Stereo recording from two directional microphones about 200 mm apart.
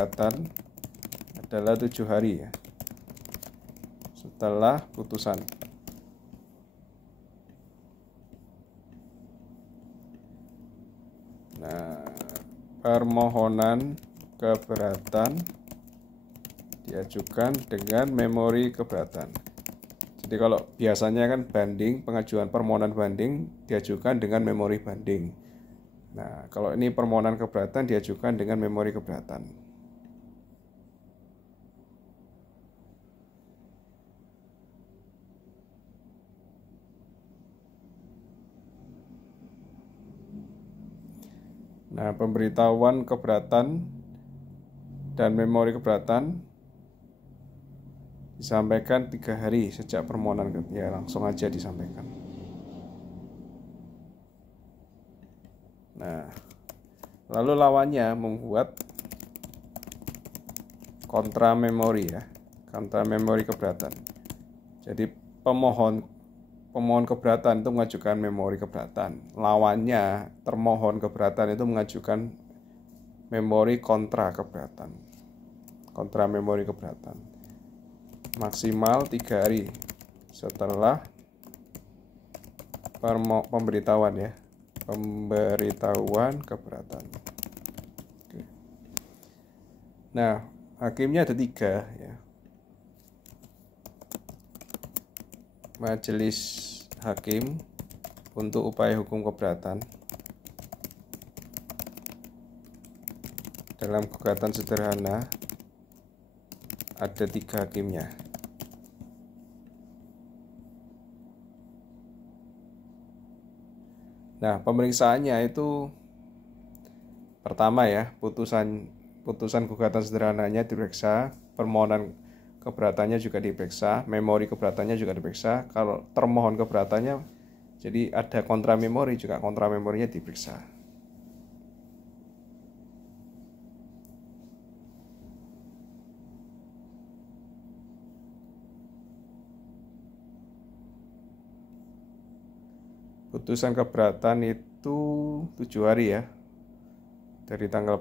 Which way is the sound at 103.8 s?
5° right (ahead or behind).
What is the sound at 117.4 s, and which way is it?
Speech, centre (ahead or behind).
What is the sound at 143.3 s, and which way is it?
Speech, centre (ahead or behind).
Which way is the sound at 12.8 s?
Centre (ahead or behind).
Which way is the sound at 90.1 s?
5° right (ahead or behind).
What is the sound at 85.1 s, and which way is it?
Speech, 5° right (ahead or behind).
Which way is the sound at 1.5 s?
Centre (ahead or behind).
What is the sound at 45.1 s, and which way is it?
Speech, centre (ahead or behind).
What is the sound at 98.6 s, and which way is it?
Speech, centre (ahead or behind).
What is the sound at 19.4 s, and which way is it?
Typing, 45° left (ahead or behind).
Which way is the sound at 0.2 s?
Centre (ahead or behind).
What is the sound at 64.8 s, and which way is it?
Speech, centre (ahead or behind).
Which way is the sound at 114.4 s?
Centre (ahead or behind).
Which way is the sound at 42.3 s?
Centre (ahead or behind).